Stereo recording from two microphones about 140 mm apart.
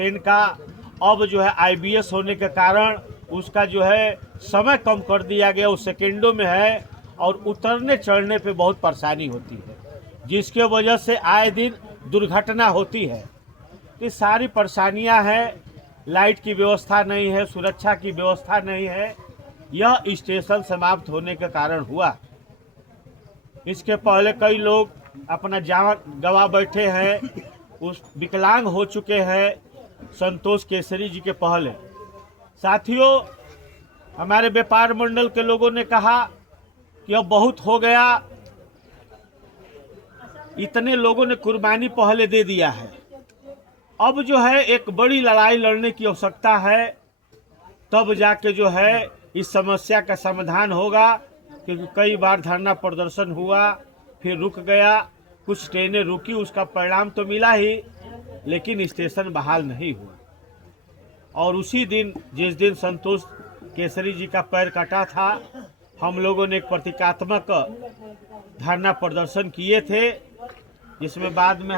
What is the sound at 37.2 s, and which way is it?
Speech, 45° right (ahead or behind).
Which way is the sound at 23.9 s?
45° right (ahead or behind).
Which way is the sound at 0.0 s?
45° right (ahead or behind).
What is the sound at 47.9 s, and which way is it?
A man's voice, 45° right (ahead or behind).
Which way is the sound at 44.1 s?
50° right (ahead or behind).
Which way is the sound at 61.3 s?
45° right (ahead or behind).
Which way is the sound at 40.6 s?
45° right (ahead or behind).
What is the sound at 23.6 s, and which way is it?
A man's voice, 40° right (ahead or behind).